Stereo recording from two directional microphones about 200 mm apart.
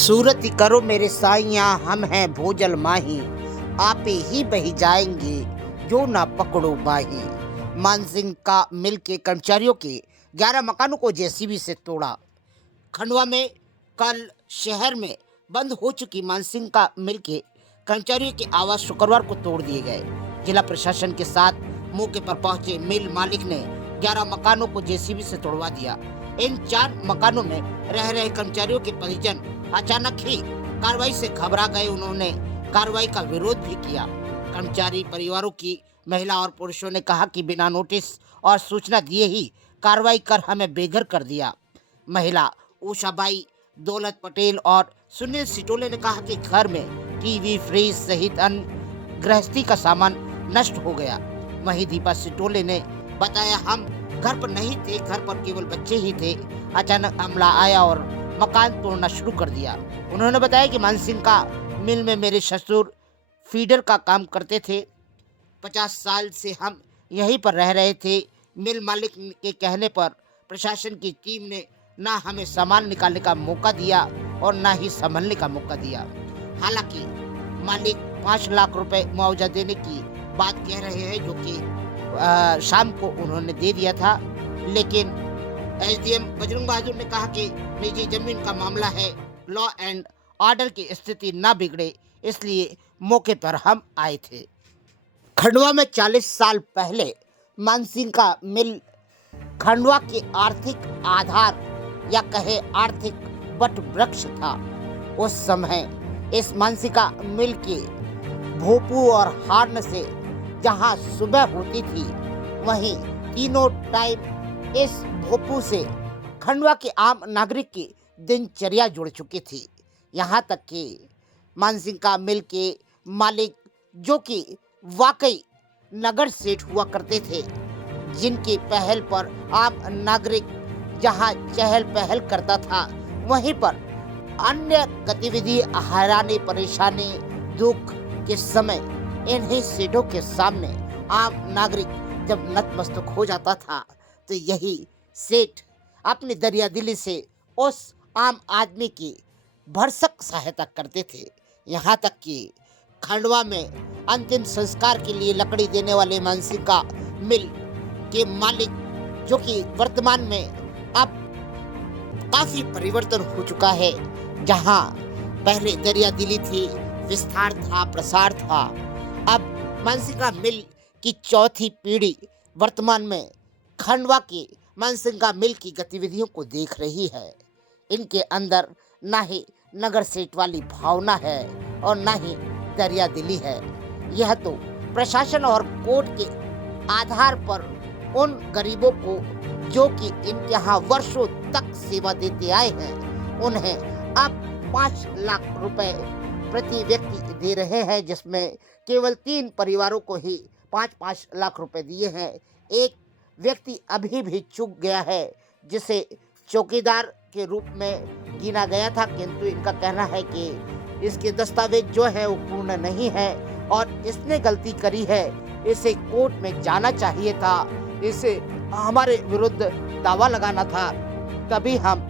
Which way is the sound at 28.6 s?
35° right (ahead or behind).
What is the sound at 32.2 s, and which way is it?
A man's voice, 35° right (ahead or behind).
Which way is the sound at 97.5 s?
20° left (ahead or behind).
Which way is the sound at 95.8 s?
10° right (ahead or behind).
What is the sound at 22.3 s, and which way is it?
A man's voice, 35° right (ahead or behind).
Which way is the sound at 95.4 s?
35° right (ahead or behind).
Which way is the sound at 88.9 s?
40° right (ahead or behind).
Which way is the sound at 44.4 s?
40° right (ahead or behind).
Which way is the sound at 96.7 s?
10° left (ahead or behind).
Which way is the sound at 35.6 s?
35° right (ahead or behind).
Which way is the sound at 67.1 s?
45° right (ahead or behind).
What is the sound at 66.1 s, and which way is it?
Speech, 40° right (ahead or behind).